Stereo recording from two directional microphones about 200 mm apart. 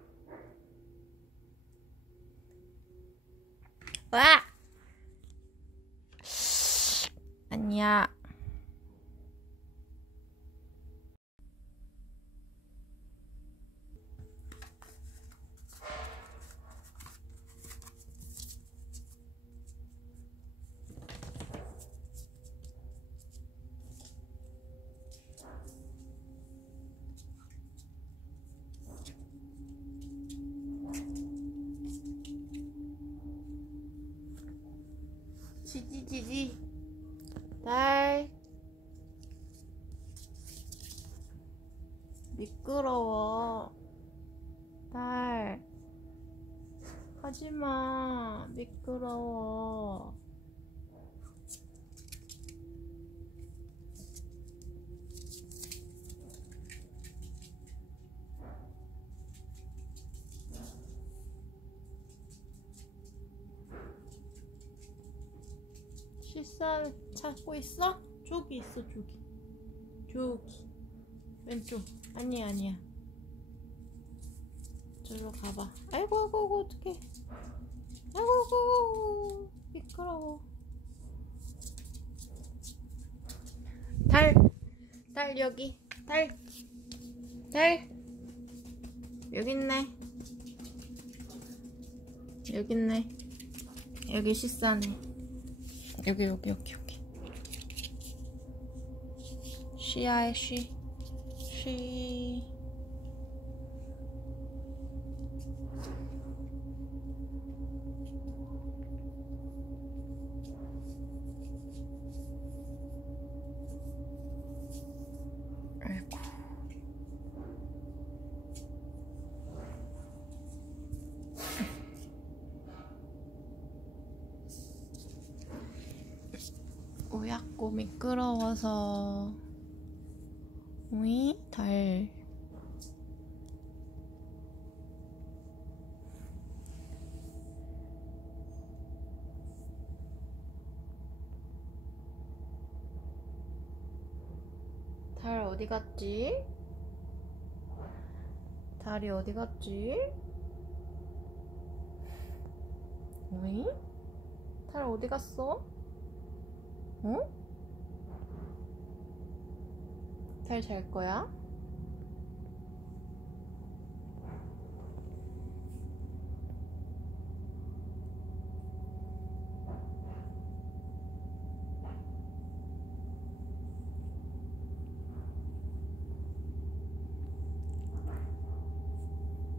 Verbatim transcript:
와! 아니야. 지지지지 달 미끄러워. 달 하지마. 미끄러워. 실살 찾고 있어? 저기 있어. 저기 저기 왼쪽. 아니야 아니야. 저기로 가봐. 아이고 아이고 아이고 어떡해. 아이고 아이고 미끄러워. 달! 달 여기. 달! 달! 여기 있네. 여기 있네. 여기 실사네. 여기 여기 여기 여기 쉬야해. 쉬 쉬 아이고 오약고 미끄러워서. 오이 달 달 어디 갔지? 달이 어디 갔지? 오이? 달 어디 갔어? 어? 달 잘 거야?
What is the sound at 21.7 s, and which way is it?
Music, centre (ahead or behind).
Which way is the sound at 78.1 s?
30° left (ahead or behind).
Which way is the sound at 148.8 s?
10° right (ahead or behind).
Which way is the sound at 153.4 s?
20° right (ahead or behind).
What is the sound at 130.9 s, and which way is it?
A woman's voice, 35° left (ahead or behind).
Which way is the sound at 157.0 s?
15° right (ahead or behind).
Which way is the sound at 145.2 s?
25° right (ahead or behind).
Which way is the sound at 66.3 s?
30° left (ahead or behind).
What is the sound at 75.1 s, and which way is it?
Speech, 30° left (ahead or behind).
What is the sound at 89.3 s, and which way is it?
Speech, 10° left (ahead or behind).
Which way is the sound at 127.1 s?
5° right (ahead or behind).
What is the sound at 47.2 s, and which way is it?
A woman's voice, 20° left (ahead or behind).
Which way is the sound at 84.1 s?
10° left (ahead or behind).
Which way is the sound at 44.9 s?
15° left (ahead or behind).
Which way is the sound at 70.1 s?
35° left (ahead or behind).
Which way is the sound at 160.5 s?
25° right (ahead or behind).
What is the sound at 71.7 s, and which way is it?
A child's voice, 30° left (ahead or behind).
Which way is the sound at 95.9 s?
25° left (ahead or behind).